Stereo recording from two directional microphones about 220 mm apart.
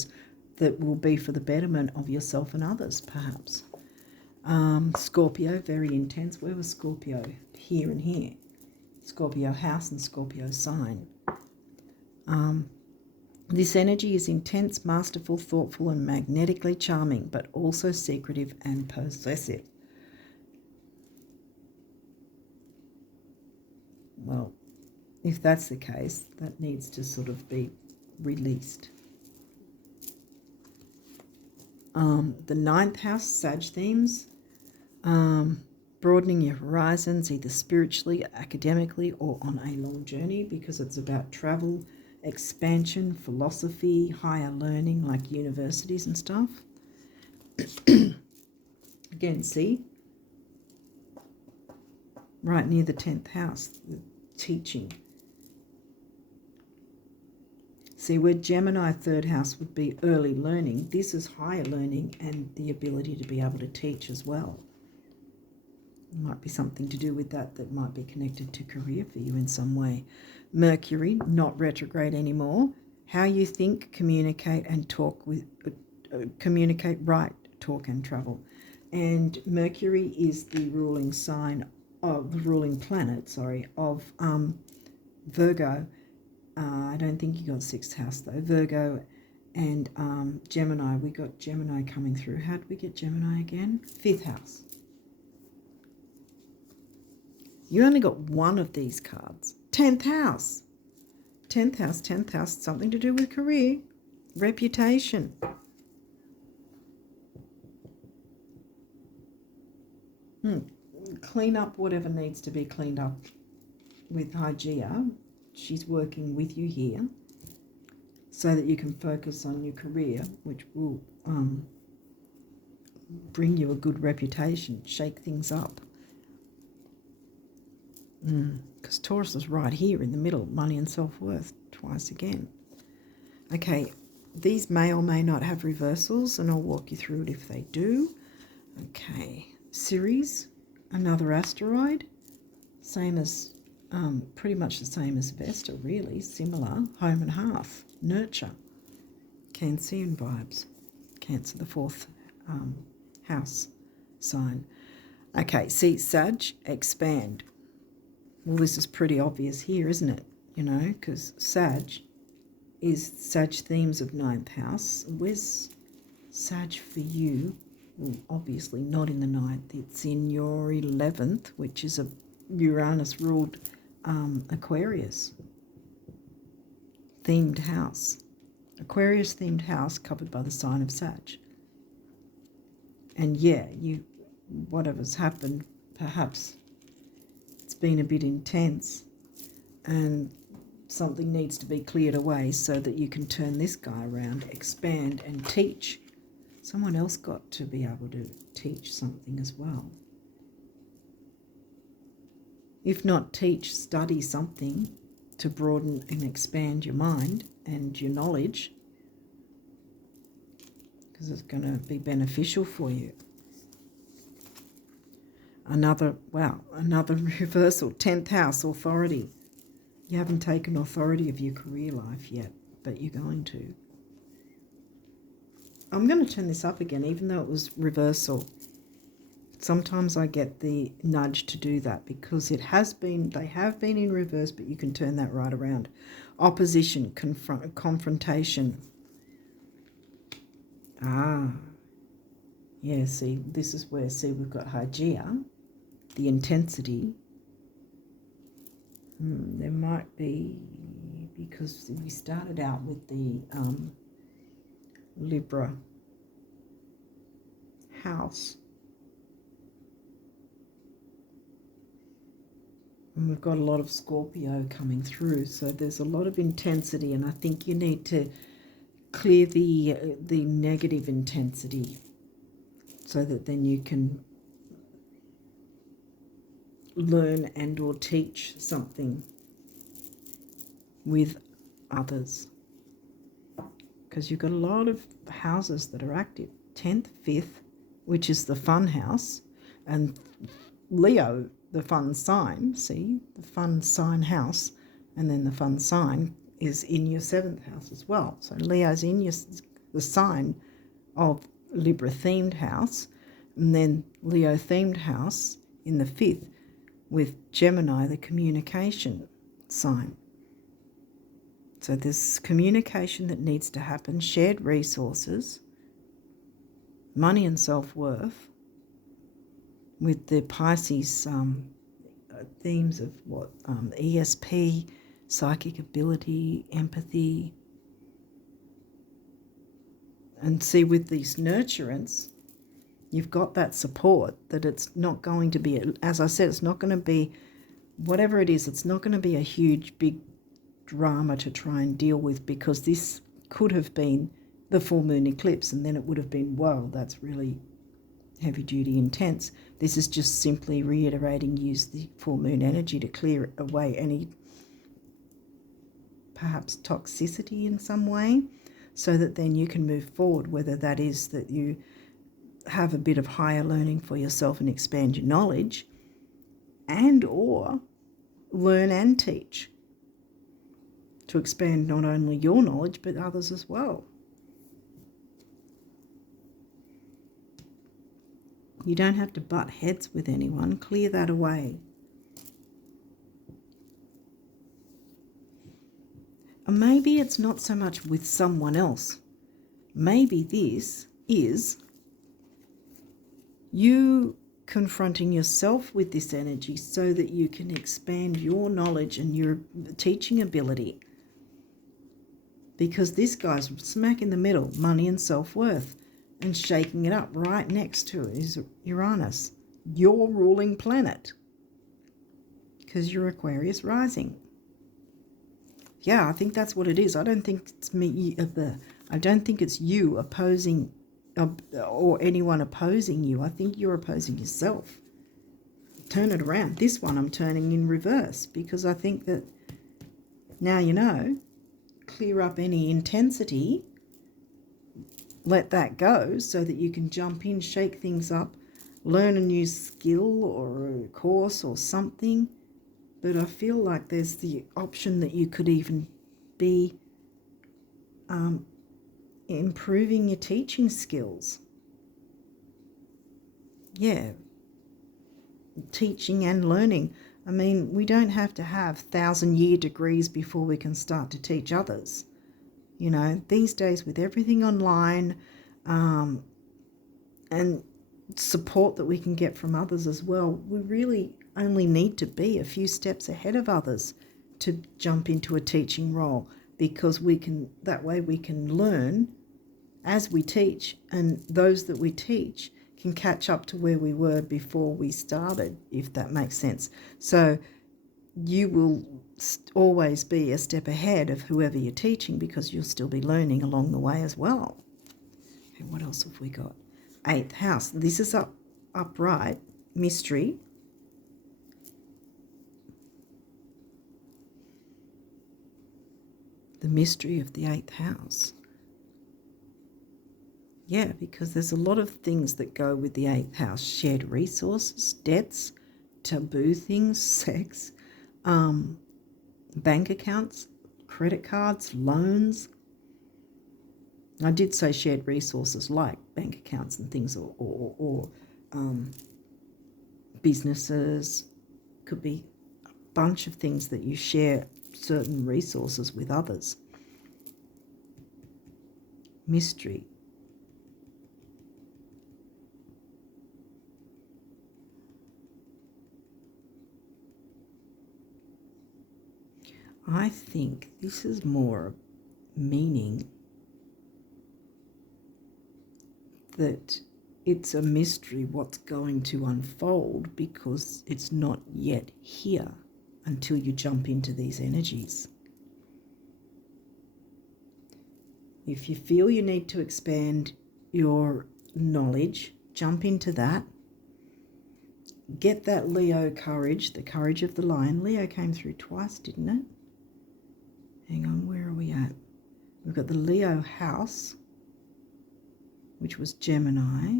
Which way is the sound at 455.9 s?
50° left (ahead or behind).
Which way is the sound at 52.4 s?
50° left (ahead or behind).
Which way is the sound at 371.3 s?
50° left (ahead or behind).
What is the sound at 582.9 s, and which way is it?
Speech, 50° left (ahead or behind).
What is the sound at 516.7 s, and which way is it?
Speech, 50° left (ahead or behind).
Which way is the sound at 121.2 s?
45° left (ahead or behind).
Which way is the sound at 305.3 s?
50° left (ahead or behind).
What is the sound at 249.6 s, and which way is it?
Speech, 45° left (ahead or behind).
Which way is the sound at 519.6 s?
50° left (ahead or behind).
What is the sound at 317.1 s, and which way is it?
Speech, 50° left (ahead or behind).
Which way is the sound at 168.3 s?
50° left (ahead or behind).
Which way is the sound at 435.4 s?
50° left (ahead or behind).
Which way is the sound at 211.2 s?
50° left (ahead or behind).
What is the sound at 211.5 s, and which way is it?
Speech, 50° left (ahead or behind).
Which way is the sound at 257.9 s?
50° left (ahead or behind).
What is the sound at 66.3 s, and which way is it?
Speech, 50° left (ahead or behind).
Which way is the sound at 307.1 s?
50° left (ahead or behind).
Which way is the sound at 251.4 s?
50° left (ahead or behind).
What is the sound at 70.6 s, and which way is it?
Speech, 50° left (ahead or behind).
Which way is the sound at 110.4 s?
50° left (ahead or behind).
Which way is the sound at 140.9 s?
50° left (ahead or behind).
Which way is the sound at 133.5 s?
45° left (ahead or behind).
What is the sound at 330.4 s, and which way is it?
Speech, 50° left (ahead or behind).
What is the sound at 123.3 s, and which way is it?
Speech, 50° left (ahead or behind).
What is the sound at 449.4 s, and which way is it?
Speech, 50° left (ahead or behind).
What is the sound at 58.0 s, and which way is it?
Speech, 50° left (ahead or behind).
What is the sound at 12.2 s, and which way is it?
Speech, 50° left (ahead or behind).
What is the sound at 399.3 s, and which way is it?
Speech, 50° left (ahead or behind).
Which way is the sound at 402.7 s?
50° left (ahead or behind).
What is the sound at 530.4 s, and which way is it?
Speech, 50° left (ahead or behind).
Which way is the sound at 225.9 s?
50° left (ahead or behind).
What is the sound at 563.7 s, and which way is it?
Speech, 50° left (ahead or behind).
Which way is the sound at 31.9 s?
50° left (ahead or behind).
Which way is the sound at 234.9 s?
50° left (ahead or behind).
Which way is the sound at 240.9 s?
50° left (ahead or behind).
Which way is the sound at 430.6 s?
50° left (ahead or behind).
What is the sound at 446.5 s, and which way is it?
Speech, 50° left (ahead or behind).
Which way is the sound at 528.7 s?
50° left (ahead or behind).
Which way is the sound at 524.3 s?
50° left (ahead or behind).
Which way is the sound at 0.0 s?
50° left (ahead or behind).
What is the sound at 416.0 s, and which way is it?
Speech, 50° left (ahead or behind).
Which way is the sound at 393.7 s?
50° left (ahead or behind).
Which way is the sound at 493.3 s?
50° left (ahead or behind).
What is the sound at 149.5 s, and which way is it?
A woman's voice, 40° left (ahead or behind).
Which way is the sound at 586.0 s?
50° left (ahead or behind).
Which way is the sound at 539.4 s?
50° left (ahead or behind).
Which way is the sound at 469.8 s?
50° left (ahead or behind).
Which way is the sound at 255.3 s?
50° left (ahead or behind).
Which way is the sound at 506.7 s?
50° left (ahead or behind).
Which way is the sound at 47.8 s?
50° left (ahead or behind).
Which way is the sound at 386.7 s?
50° left (ahead or behind).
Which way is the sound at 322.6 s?
50° left (ahead or behind).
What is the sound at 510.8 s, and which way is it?
Speech, 50° left (ahead or behind).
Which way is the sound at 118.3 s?
50° left (ahead or behind).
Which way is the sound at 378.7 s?
50° left (ahead or behind).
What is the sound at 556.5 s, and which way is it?
Speech, 50° left (ahead or behind).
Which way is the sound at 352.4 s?
50° left (ahead or behind).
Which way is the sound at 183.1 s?
50° left (ahead or behind).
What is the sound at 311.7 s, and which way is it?
Speech, 50° left (ahead or behind).